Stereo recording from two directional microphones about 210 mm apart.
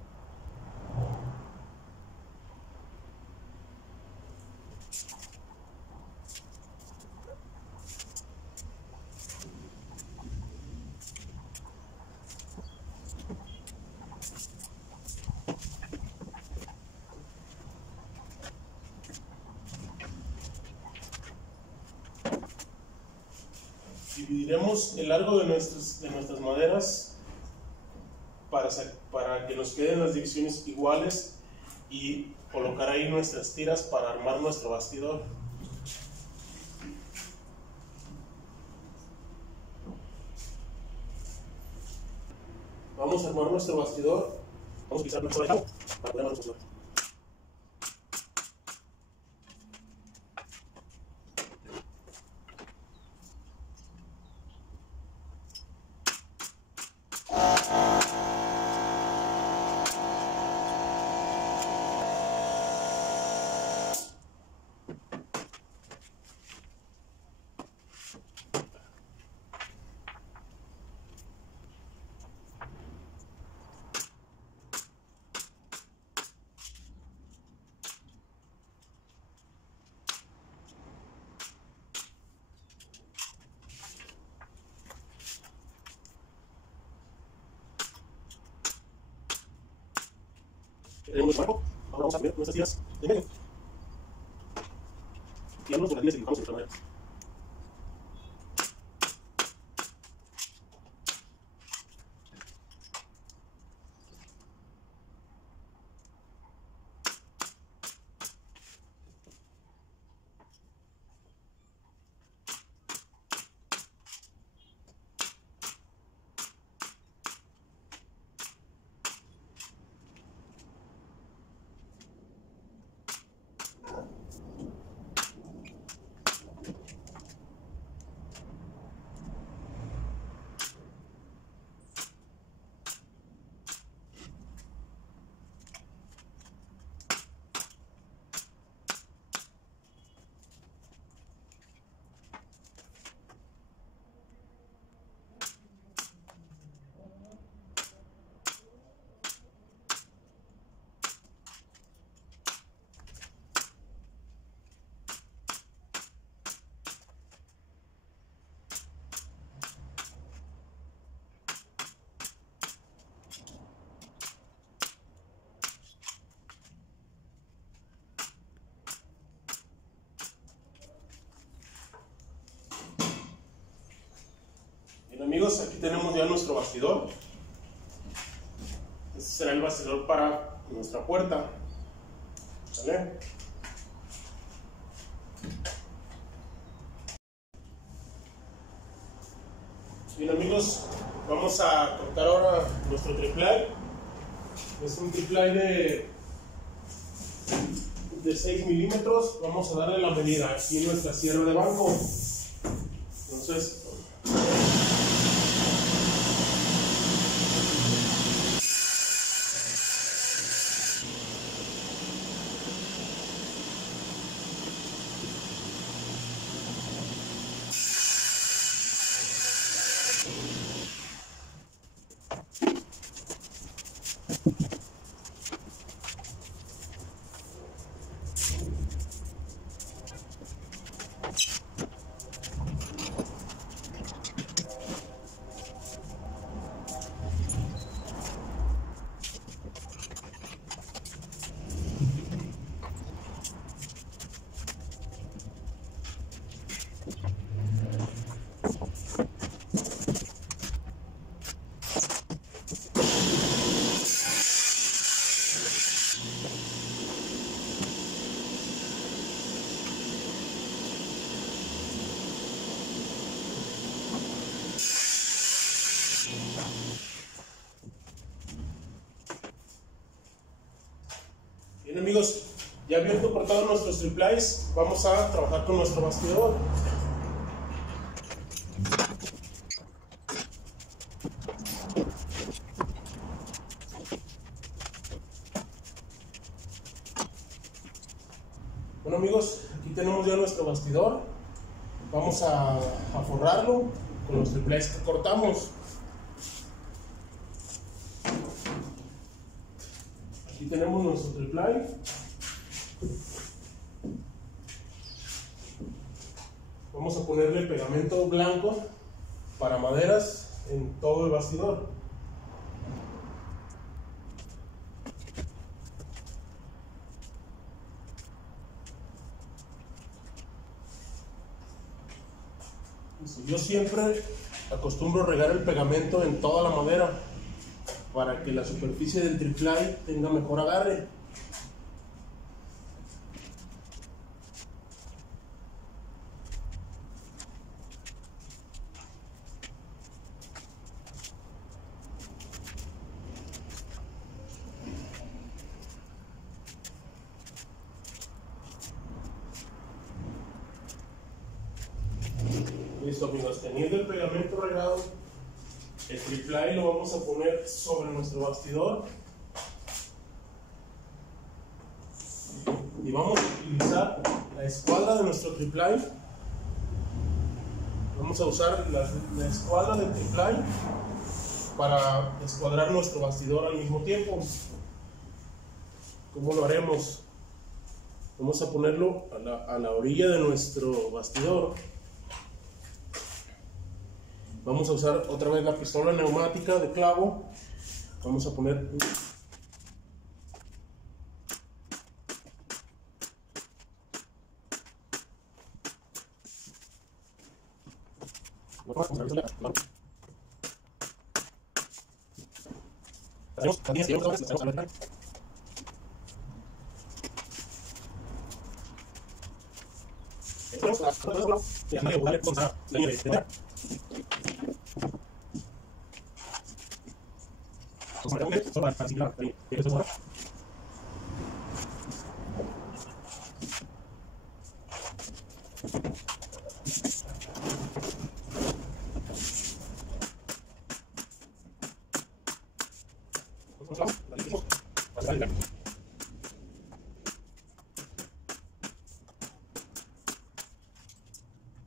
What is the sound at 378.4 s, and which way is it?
A man's voice, 25° right (ahead or behind).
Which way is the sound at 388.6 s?
15° right (ahead or behind).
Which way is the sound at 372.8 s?
20° right (ahead or behind).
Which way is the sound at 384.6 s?
25° right (ahead or behind).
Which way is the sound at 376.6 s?
20° right (ahead or behind).